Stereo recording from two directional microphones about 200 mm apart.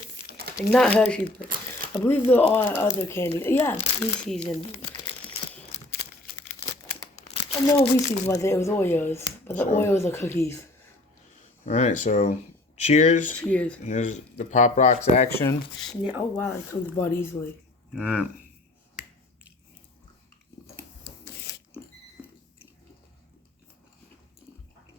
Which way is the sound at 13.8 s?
35° left (ahead or behind).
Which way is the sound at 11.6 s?
35° left (ahead or behind).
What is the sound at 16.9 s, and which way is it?
Speech, 10° left (ahead or behind).